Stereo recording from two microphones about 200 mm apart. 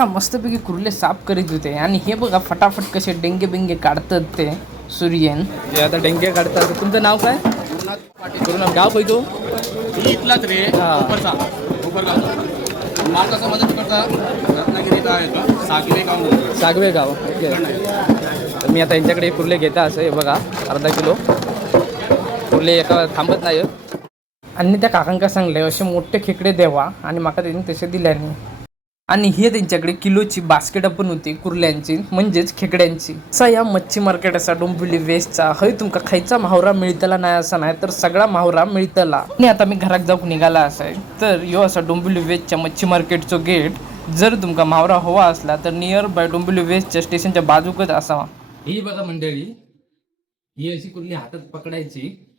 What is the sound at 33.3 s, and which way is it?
Speech, 10° left (ahead or behind).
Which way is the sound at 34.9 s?
10° left (ahead or behind).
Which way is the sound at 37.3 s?
15° left (ahead or behind).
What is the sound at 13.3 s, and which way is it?
Speech, 20° left (ahead or behind).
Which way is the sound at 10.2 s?
15° left (ahead or behind).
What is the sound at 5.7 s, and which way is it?
Speech, 10° left (ahead or behind).